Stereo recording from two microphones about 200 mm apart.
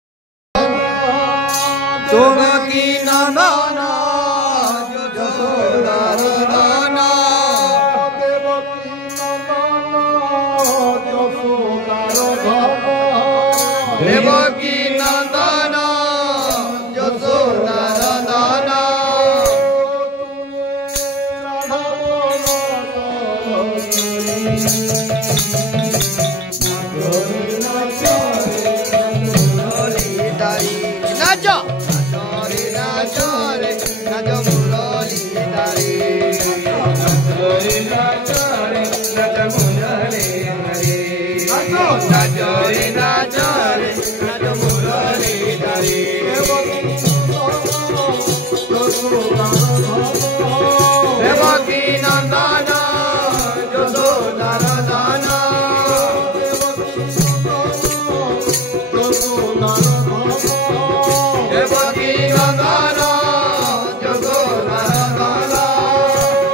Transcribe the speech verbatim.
तुम की नाना देवकी नंदना यशोदार दाना नाचो नाचो रे नाचो रे नाचो मुरली दारी नाचो रे नाचो रे नाचो मुरली दारी नाचो रे नाचो रे नाचो मुरली दारी देवकी नंदना यशोदार दाना देवकी नंदना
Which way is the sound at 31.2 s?
5° left (ahead or behind).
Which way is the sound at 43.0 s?
5° left (ahead or behind).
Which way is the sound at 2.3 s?
65° left (ahead or behind).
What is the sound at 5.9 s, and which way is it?
Mantra, 50° left (ahead or behind).